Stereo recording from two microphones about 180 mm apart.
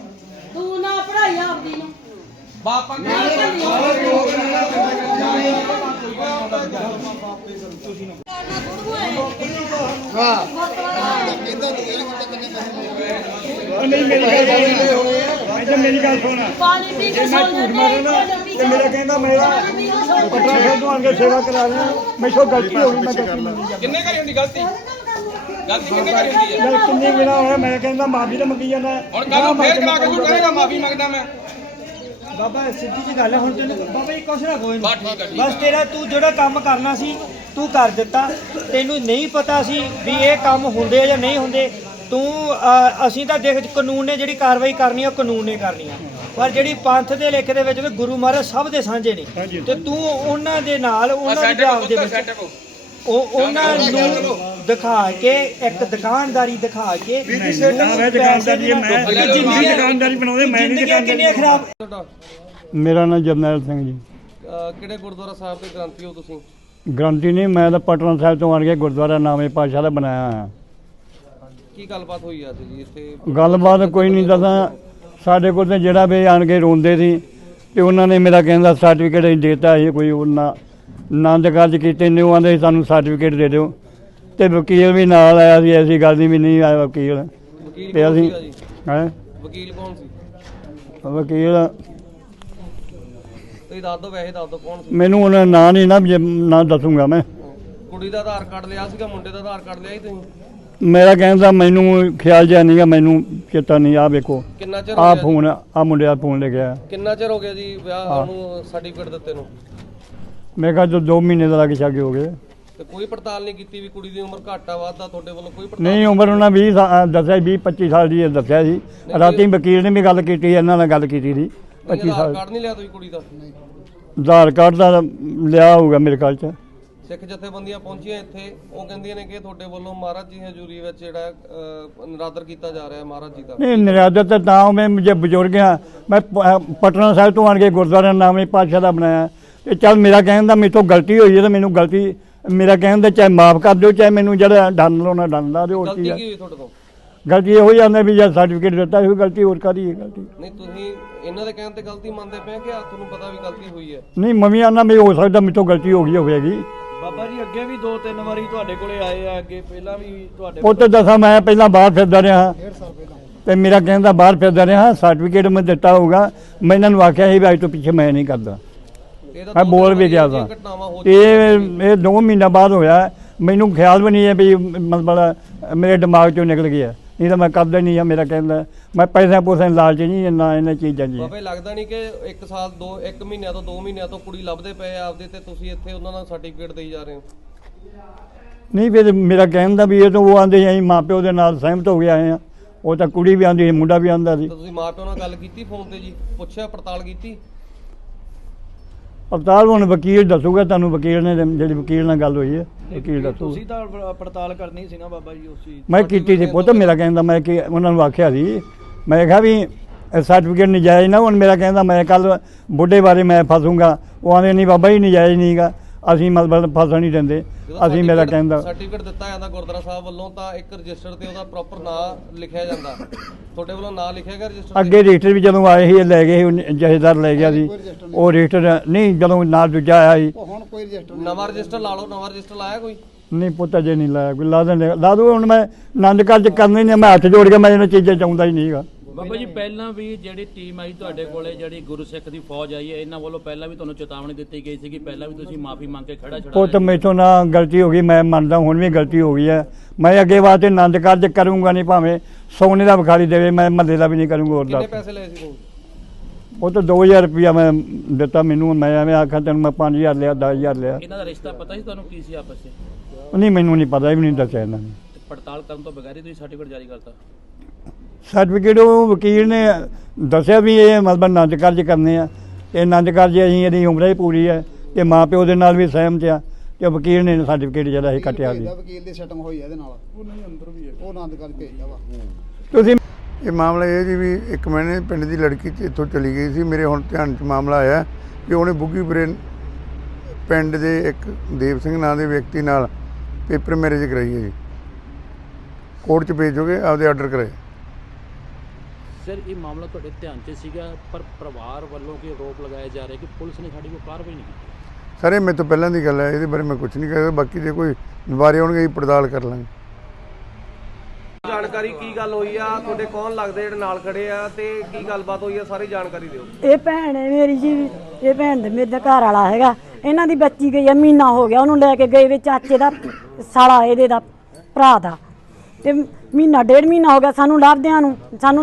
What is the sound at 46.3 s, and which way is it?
A man's voice, centre (ahead or behind).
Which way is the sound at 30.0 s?
40° left (ahead or behind).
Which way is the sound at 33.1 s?
60° left (ahead or behind).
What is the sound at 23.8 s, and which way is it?
A man's voice, 35° left (ahead or behind).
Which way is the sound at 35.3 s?
40° left (ahead or behind).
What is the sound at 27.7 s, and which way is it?
A man's voice, centre (ahead or behind).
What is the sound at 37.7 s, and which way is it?
A man's voice, 10° left (ahead or behind).